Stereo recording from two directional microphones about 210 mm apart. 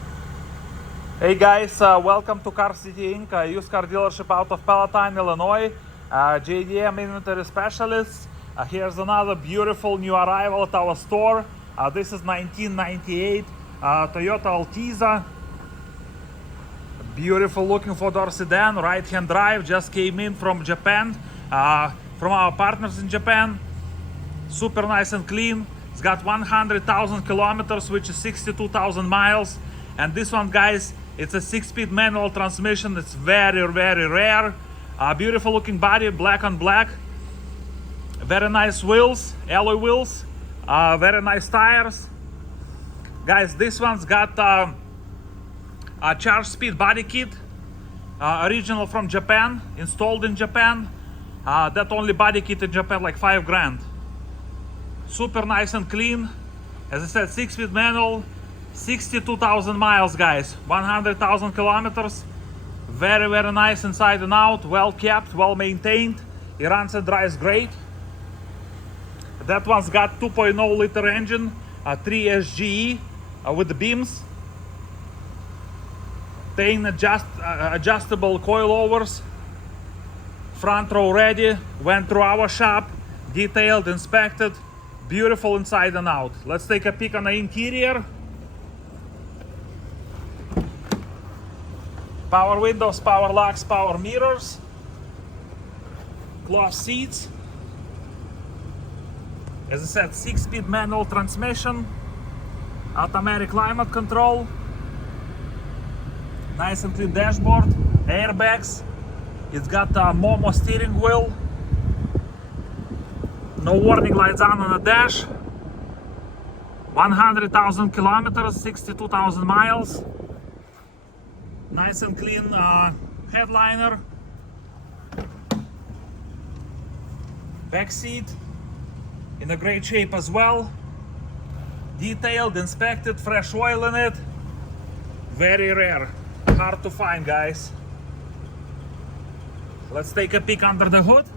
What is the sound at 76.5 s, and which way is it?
A man's voice, centre (ahead or behind).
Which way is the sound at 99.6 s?
25° right (ahead or behind).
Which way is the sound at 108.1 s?
25° right (ahead or behind).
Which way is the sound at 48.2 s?
Centre (ahead or behind).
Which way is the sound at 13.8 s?
5° right (ahead or behind).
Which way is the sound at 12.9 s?
40° right (ahead or behind).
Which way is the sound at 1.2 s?
5° right (ahead or behind).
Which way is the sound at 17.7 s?
5° right (ahead or behind).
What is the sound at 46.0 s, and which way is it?
A man's voice, centre (ahead or behind).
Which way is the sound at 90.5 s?
5° right (ahead or behind).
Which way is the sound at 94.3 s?
Centre (ahead or behind).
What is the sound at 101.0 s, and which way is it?
Speech, centre (ahead or behind).